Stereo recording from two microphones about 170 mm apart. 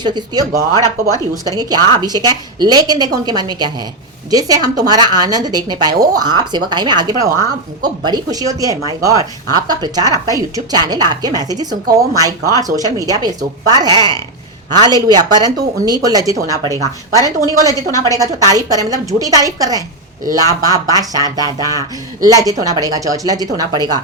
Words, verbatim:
God आपको बहुत use करेंगे, क्या अभिषेक है, लेकिन देखो उनके मन में क्या है, जिससे हम तुम्हारा आनंद देखने पाए। ओ आप सेवकाई में आगे बढ़ो, आपको बड़ी खुशी होती है। माय गॉड, आपका प्रचार, आपका यूट्यूब चैनल, आपके मैसेजेस सुनकर oh my God social media पे सुपर है, हालेलुया। परंतु उन्हीं को लज्जित होना पड़ेगा, परंतु उन्हीं को लज्जित होना पड़ेगा जो तारीफ कर रहे हैं, मतलब झूठी तारीफ कर रहे हैं। ला बाबा शादा लज्जित होना पड़ेगा, चर्च लज्जित होना पड़ेगा।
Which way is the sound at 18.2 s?
20° right (ahead or behind).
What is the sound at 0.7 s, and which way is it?
Speech, 20° left (ahead or behind).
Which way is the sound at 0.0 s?
25° right (ahead or behind).